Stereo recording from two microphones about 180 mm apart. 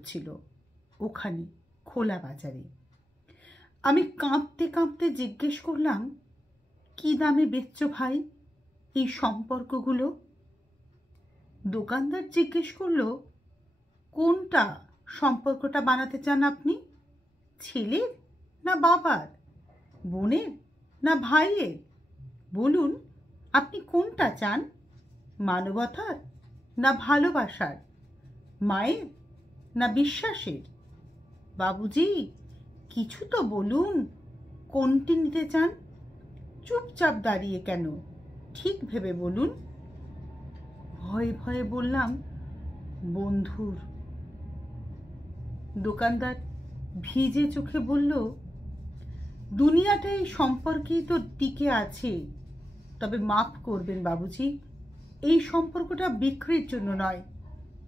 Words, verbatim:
ছিল ওখানে খোলা বাজারে। আমি কাঁপতে কাঁপতে জিজ্ঞেস করলাম, কি দামে বেচছো ভাই এই সম্পর্কগুলো? দোকানদার জিজ্ঞেস করলো, কোনটা সম্পর্কটা বানাতে চান আপনি? ছেলের না বাবার, বোনের না ভাইয়ের? বলুন আপনি কোনটা চান, মানবতার না ভালোবাসার, মায়ের না বিশ্বাসের? বাবুজি কিছু তো বলুন, কোনটি নিতে চান? চুপচাপ দাঁড়িয়ে কেন, ঠিক ভেবে বলুন। ভয়ে ভয়ে বললাম, বন্ধুর। দোকানদার ভিজে চোখে বলল, দুনিয়াটা এই সম্পর্কেই তো টিকে আছে, তবে মাফ করবেন বাবুজি, এই সম্পর্কটা বিক্রির জন্য নয়,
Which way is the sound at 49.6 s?
5° left (ahead or behind).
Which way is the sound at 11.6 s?
5° left (ahead or behind).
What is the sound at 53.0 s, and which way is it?
Speech, 5° left (ahead or behind).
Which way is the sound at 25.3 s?
5° left (ahead or behind).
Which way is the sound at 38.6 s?
Centre (ahead or behind).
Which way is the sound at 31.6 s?
5° left (ahead or behind).